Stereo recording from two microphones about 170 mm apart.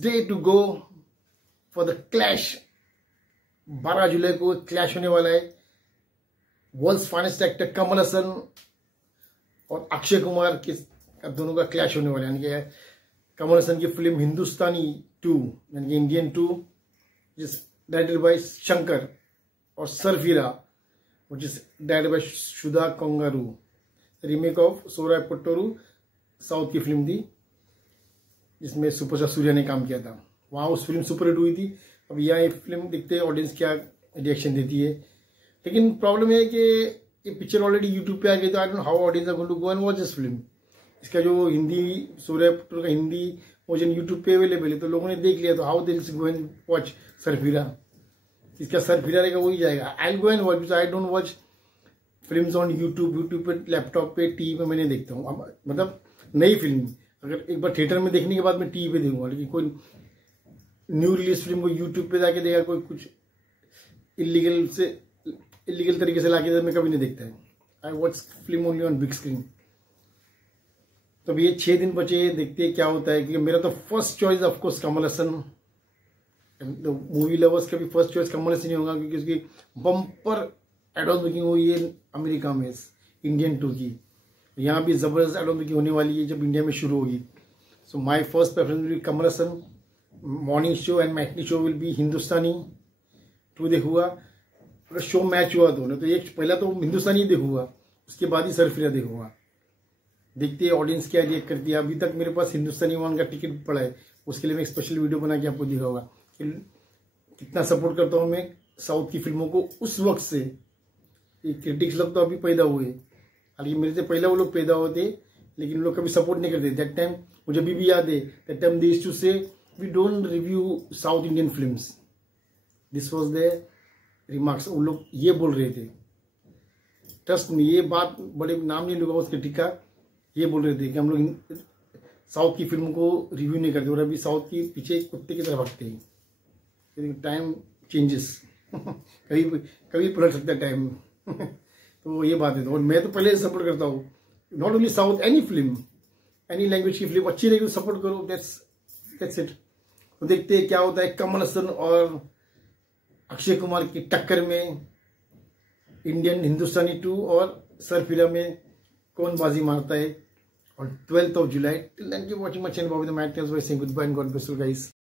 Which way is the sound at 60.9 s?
10° right (ahead or behind).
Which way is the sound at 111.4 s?
10° right (ahead or behind).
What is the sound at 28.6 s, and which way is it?
Speech, 10° right (ahead or behind).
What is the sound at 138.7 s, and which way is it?
A man's voice, centre (ahead or behind).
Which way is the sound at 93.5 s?
10° right (ahead or behind).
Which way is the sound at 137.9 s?
10° right (ahead or behind).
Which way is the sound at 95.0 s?
10° right (ahead or behind).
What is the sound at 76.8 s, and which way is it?
Speech, 5° right (ahead or behind).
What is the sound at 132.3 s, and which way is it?
Speech, 10° right (ahead or behind).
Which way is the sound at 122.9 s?
10° right (ahead or behind).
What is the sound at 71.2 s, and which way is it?
Speech, 10° right (ahead or behind).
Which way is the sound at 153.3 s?
10° right (ahead or behind).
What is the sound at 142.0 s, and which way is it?
Speech, 10° right (ahead or behind).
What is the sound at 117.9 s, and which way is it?
Speech, 10° right (ahead or behind).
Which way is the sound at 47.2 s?
10° right (ahead or behind).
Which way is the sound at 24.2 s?
10° right (ahead or behind).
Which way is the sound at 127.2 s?
10° right (ahead or behind).